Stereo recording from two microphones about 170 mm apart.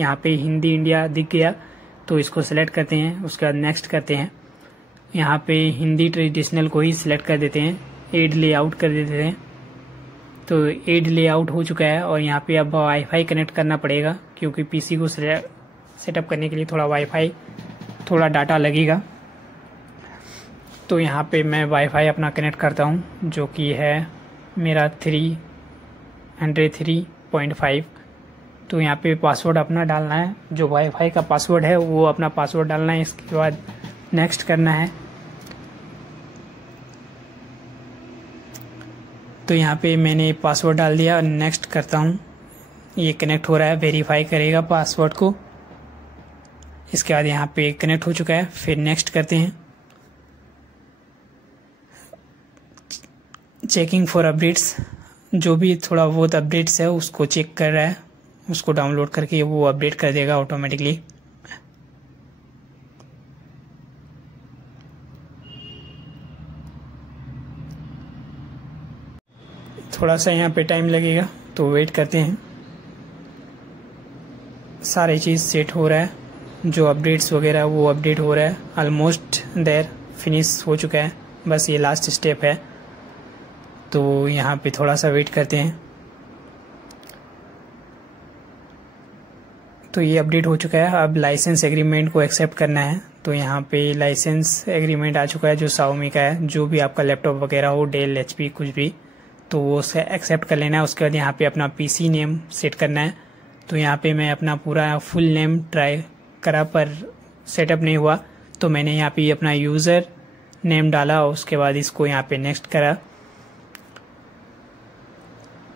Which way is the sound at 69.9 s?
25° right (ahead or behind).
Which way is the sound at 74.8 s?
15° right (ahead or behind).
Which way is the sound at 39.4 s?
15° right (ahead or behind).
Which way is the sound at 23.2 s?
5° right (ahead or behind).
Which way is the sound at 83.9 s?
20° right (ahead or behind).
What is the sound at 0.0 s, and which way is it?
Speech, 15° right (ahead or behind).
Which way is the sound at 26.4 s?
5° right (ahead or behind).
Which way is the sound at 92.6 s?
15° right (ahead or behind).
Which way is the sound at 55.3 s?
10° right (ahead or behind).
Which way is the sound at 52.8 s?
15° right (ahead or behind).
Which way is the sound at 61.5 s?
15° right (ahead or behind).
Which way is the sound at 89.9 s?
15° right (ahead or behind).